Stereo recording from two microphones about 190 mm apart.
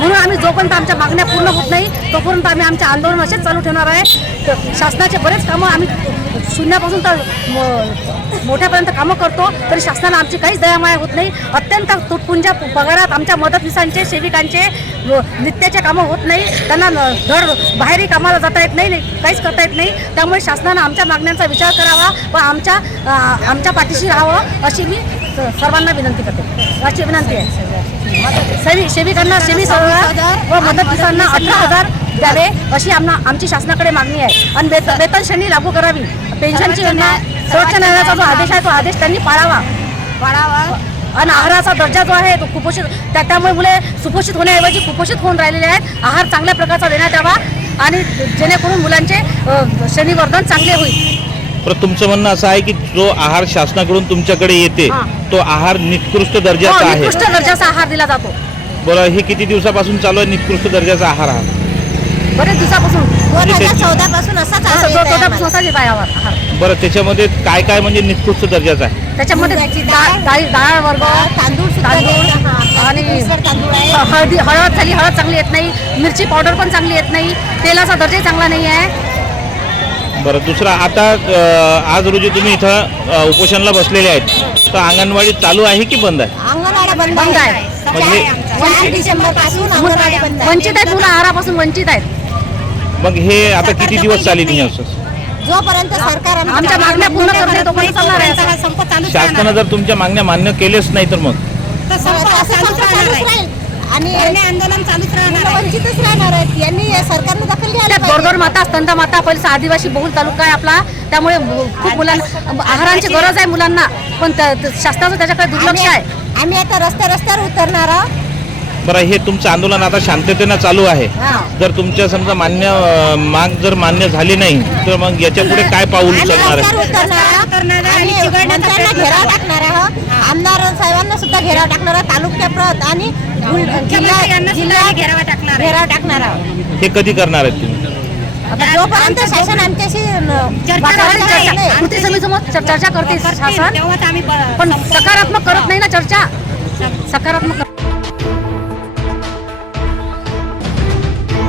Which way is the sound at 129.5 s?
20° right (ahead or behind).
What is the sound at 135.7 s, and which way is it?
Speech, 15° right (ahead or behind).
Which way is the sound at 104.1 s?
30° left (ahead or behind).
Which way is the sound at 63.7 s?
20° right (ahead or behind).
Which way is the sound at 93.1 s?
Centre (ahead or behind).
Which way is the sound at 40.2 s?
15° left (ahead or behind).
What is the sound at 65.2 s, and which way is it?
Speech, 5° left (ahead or behind).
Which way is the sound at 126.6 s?
20° right (ahead or behind).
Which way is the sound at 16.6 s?
15° right (ahead or behind).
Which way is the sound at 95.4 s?
20° right (ahead or behind).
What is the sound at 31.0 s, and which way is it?
Speech, 15° right (ahead or behind).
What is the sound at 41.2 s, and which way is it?
Speech, 15° right (ahead or behind).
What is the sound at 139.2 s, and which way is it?
Speech, 15° right (ahead or behind).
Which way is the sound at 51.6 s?
5° left (ahead or behind).